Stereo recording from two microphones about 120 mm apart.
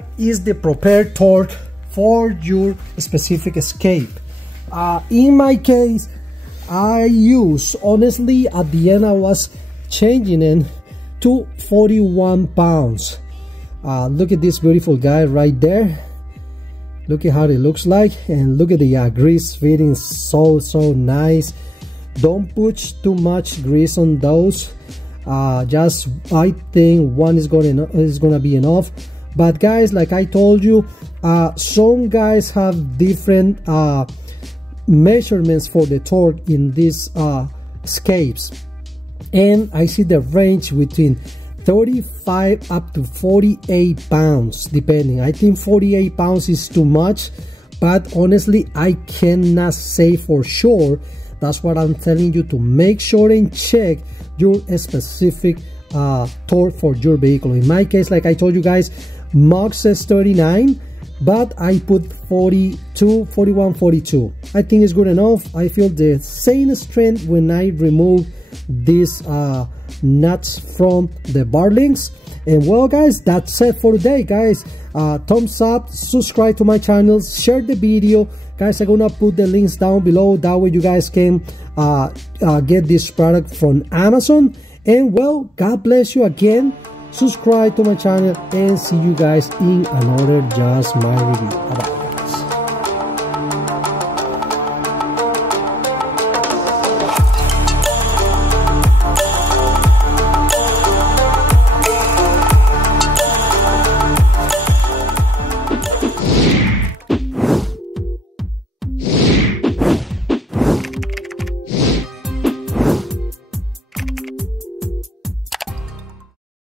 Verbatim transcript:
is the prepared torque for your specific escape. Uh, in my case, I use, honestly, at the end I was changing it to forty-one pounds. Uh, look at this beautiful guy right there. Look at how it looks like, and look at the uh, grease fitting, so so nice. Don't put too much grease on those. Uh, just I think one is going to, is going to be enough. But guys, like I told you, uh, some guys have different uh, measurements for the torque in these uh, escapes, and I see the range between thirty-five up to forty-eight pounds depending. I think forty-eight pounds is too much, but honestly I cannot say for sure. That's what I'm telling you, to make sure and check your specific uh, torque for your vehicle. In my case, like I told you guys, Mach says thirty-nine, but I put forty-two, forty-one, forty-two. I think it's good enough. I feel the same strength when I remove these uh, nuts from the bar links. And well guys, that's it for today guys. Uh, thumbs up, subscribe to my channel, share the video guys. I'm gonna put the links down below, that way you guys can uh, uh, get this product from Amazon. And well, God bless you again. Subscribe to my channel, and see you guys in another Just My Review. Bye bye.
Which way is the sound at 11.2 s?
40° left (ahead or behind).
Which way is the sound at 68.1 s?
Centre (ahead or behind).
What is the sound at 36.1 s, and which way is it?
Speech, 40° left (ahead or behind).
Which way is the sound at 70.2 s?
20° left (ahead or behind).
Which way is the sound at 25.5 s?
25° left (ahead or behind).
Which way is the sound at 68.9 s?
20° left (ahead or behind).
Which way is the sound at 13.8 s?
40° left (ahead or behind).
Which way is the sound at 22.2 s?
25° left (ahead or behind).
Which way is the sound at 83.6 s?
25° left (ahead or behind).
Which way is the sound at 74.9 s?
35° left (ahead or behind).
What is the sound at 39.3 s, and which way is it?
Speech, 30° left (ahead or behind).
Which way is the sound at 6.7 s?
40° left (ahead or behind).